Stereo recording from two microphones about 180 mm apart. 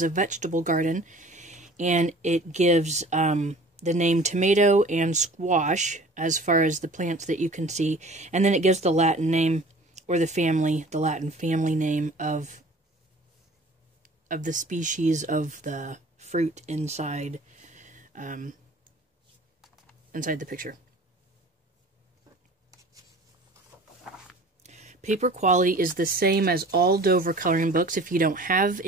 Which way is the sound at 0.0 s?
45° right (ahead or behind).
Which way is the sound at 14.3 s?
45° right (ahead or behind).